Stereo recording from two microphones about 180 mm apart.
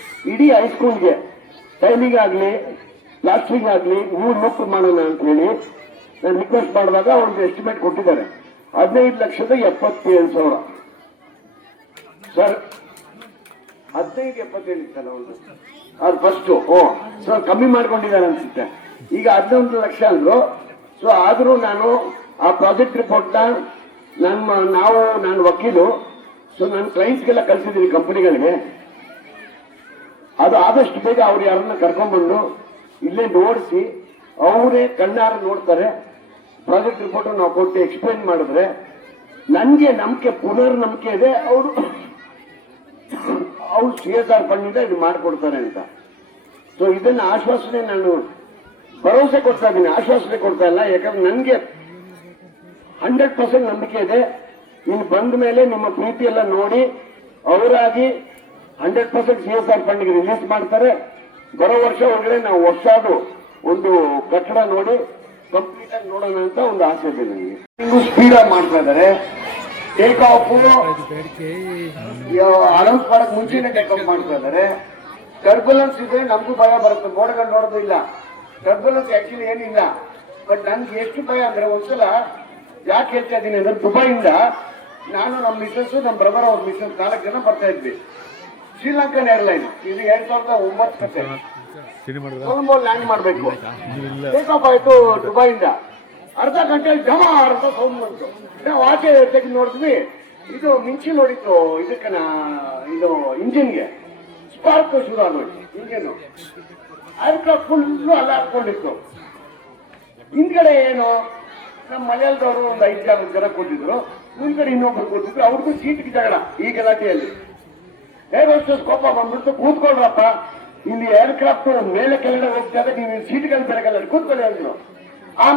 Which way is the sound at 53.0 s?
55° left (ahead or behind).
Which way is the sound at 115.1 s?
45° left (ahead or behind).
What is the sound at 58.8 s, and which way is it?
A man's voice, 45° left (ahead or behind).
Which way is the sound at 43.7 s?
45° left (ahead or behind).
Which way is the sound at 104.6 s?
45° left (ahead or behind).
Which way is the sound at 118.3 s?
50° left (ahead or behind).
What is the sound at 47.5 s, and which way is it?
A man's voice, 40° left (ahead or behind).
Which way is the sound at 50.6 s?
45° left (ahead or behind).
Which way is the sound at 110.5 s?
45° left (ahead or behind).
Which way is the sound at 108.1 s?
45° left (ahead or behind).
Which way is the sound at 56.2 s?
50° left (ahead or behind).